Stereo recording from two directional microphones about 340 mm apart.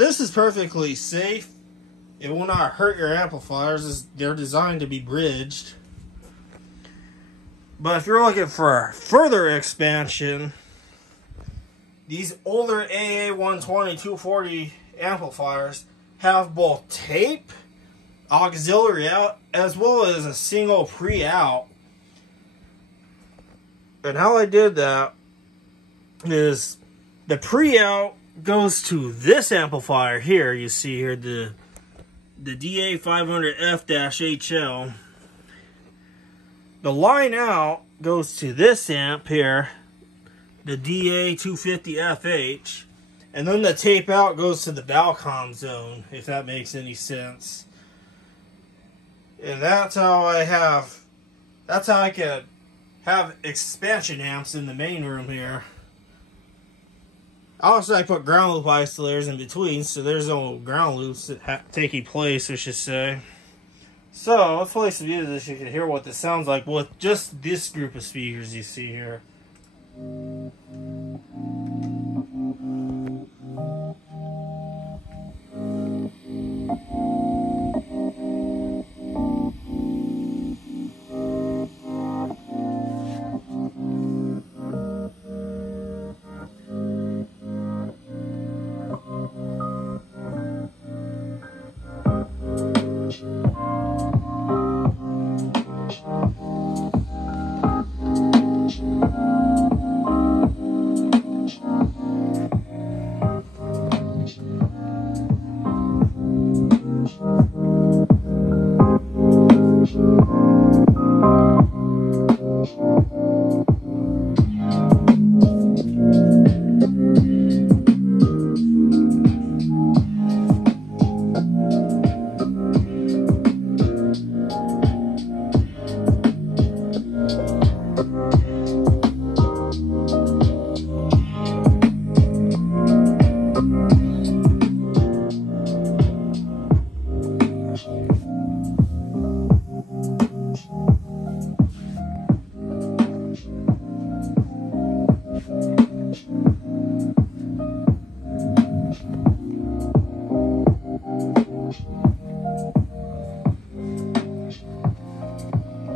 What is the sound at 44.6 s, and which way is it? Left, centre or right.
Speech, centre.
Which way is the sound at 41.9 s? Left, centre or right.
Centre.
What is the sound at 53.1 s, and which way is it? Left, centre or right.
Speech, centre.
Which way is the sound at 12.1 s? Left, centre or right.
Centre.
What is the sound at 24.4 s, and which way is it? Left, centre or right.
Speech, centre.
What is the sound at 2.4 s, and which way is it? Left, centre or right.
Speech, centre.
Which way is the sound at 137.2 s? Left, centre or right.
Centre.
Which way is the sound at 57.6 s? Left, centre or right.
Centre.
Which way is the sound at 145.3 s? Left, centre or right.
Centre.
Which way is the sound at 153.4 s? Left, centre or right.
Centre.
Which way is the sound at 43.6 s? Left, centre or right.
Centre.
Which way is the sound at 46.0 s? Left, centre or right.
Centre.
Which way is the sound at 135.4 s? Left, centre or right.
Centre.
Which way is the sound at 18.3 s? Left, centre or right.
Centre.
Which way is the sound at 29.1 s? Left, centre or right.
Centre.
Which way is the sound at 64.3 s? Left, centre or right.
Centre.